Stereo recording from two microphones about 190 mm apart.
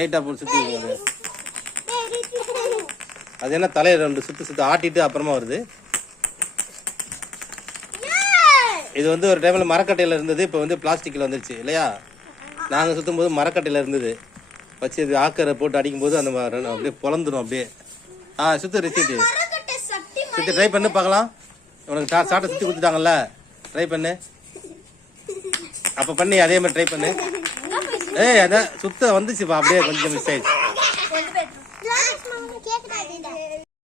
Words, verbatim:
லைட்டா போட்டு சுத்தி அது என்ன தலையை ரெண்டு சுத்து சுத்து ஆட்டிட்டு அப்புறமா வருது. இது வந்து ஒரு டைம்ல மரக்கட்டையில இருந்தது, இப்போ வந்து பிளாஸ்டிக்ல வந்துருச்சு இல்லையா? நாங்கள் சுற்றும் போது மரக்கட்டையில இருந்தது, வச்சு இது ஆக்கரை போட்டு அடிக்கும் போது அந்த அப்படியே பொழந்துடும் அப்படியே. ஆ சுத்து ரிச்சிட்டு சுத்தி ட்ரை பண்ணு பார்க்கலாம். உனக்கு சாட்டை சுற்றி கொடுத்துட்டாங்கல்ல, ட்ரை பண்ணு. அப்போ பண்ணி அதே மாதிரி ட்ரை பண்ணு. ஏய் அதான் சுத்த வந்துச்சுப்பா, அப்படியே கொஞ்சம் மிஸ் ஆயிடுச்சு.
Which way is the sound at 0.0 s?
5° right (ahead or behind).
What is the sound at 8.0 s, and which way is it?
Babbling, 5° left (ahead or behind).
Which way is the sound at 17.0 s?
Centre (ahead or behind).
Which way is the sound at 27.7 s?
15° left (ahead or behind).